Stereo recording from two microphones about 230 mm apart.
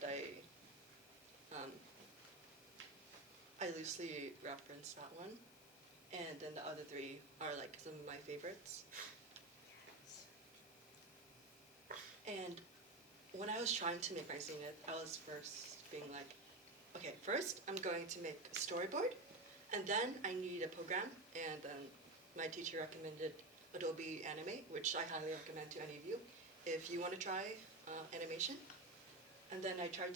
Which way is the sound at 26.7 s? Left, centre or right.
Right.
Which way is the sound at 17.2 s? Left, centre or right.
Right.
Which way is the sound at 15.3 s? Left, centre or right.
Right.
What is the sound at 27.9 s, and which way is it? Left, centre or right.
A woman's voice, right.